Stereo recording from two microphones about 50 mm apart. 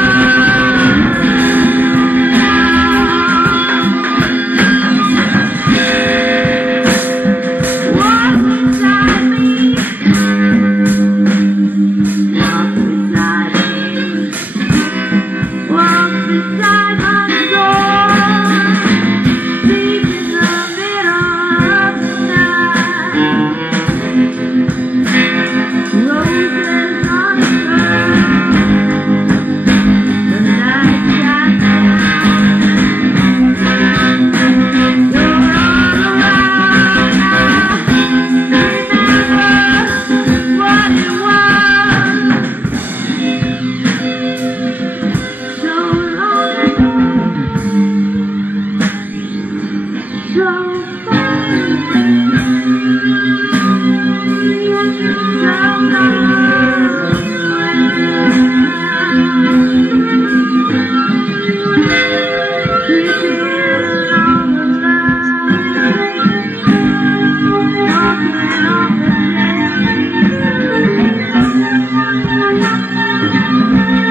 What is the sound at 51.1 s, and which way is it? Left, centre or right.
Music, right.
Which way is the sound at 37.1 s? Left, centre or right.
Right.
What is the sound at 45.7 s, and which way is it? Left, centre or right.
Music, right.